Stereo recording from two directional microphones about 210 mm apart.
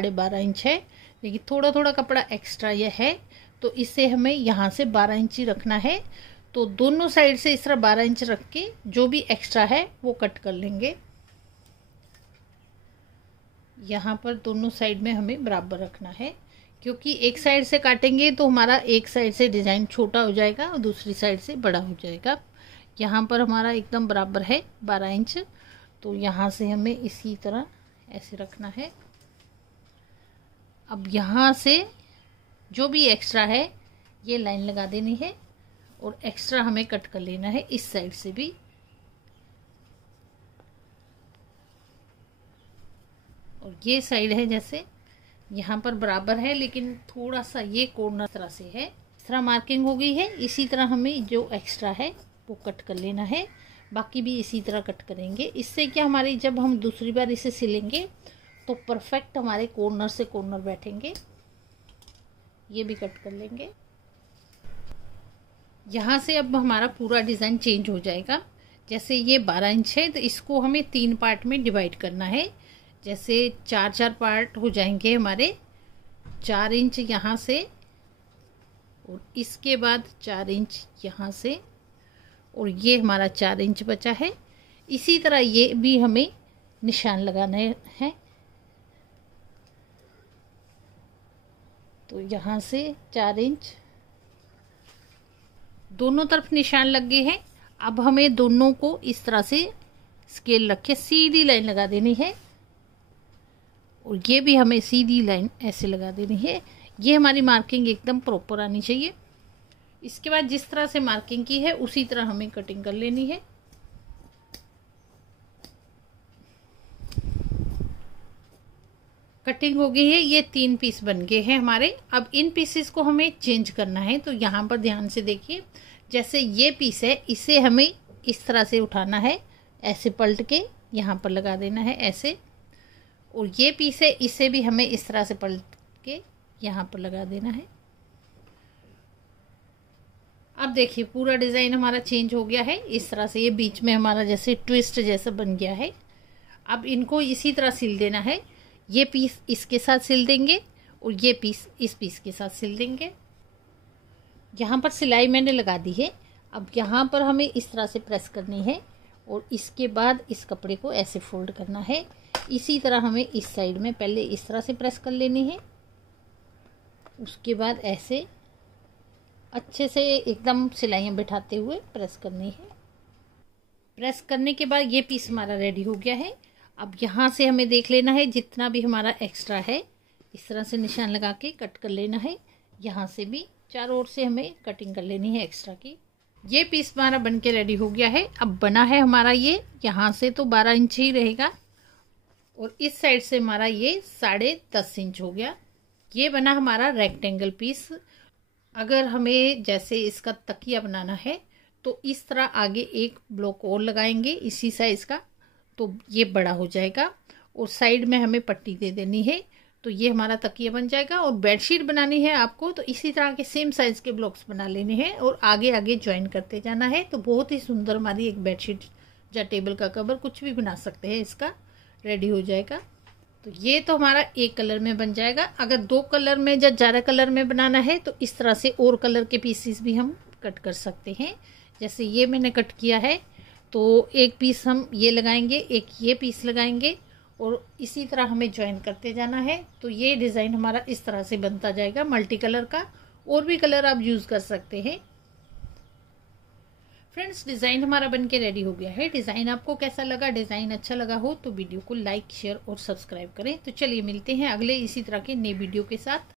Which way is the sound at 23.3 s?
50° right (ahead or behind).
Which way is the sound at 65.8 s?
40° right (ahead or behind).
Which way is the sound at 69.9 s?
40° right (ahead or behind).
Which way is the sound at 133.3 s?
40° right (ahead or behind).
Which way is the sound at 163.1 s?
20° right (ahead or behind).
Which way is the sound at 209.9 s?
40° right (ahead or behind).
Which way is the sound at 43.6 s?
40° right (ahead or behind).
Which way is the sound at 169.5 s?
25° right (ahead or behind).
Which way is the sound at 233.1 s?
45° right (ahead or behind).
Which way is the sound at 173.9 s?
35° right (ahead or behind).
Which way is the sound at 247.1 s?
40° right (ahead or behind).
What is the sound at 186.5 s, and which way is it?
A woman's voice, 40° right (ahead or behind).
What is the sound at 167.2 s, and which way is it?
A woman's voice, 25° right (ahead or behind).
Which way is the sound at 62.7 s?
25° right (ahead or behind).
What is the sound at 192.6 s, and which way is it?
A woman's voice, 40° right (ahead or behind).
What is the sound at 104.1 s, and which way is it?
A woman's voice, 45° right (ahead or behind).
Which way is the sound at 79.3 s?
45° right (ahead or behind).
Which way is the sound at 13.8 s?
50° right (ahead or behind).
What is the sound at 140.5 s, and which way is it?
A woman's voice, 35° right (ahead or behind).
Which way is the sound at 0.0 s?
45° right (ahead or behind).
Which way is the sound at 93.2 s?
45° right (ahead or behind).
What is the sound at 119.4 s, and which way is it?
A woman's voice, 40° right (ahead or behind).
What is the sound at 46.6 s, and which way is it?
A woman's voice, 40° right (ahead or behind).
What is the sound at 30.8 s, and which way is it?
Speech, 50° right (ahead or behind).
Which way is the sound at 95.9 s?
40° right (ahead or behind).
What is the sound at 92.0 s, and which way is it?
A woman's voice, 40° right (ahead or behind).